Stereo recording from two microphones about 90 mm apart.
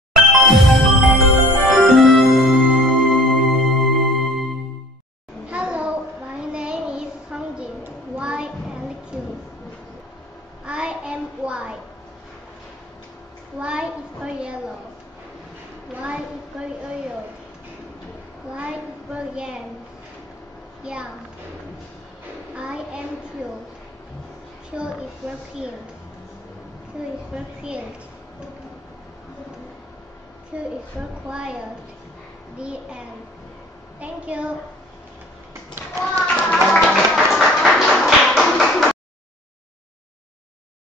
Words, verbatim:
Hello, my name is Songjin, Y and Q. I am Y. Y equal yellow. Y equal oil. Y equal yam. Yam. I am Q. Q equal pin. Q equal pin. Q equal quiet. The end. Thank you. Wow.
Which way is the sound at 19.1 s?
10° right (ahead or behind).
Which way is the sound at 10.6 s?
10° right (ahead or behind).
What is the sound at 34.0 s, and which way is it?
Child singing, 15° right (ahead or behind).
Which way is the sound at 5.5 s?
15° right (ahead or behind).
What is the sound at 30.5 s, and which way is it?
Child singing, 15° right (ahead or behind).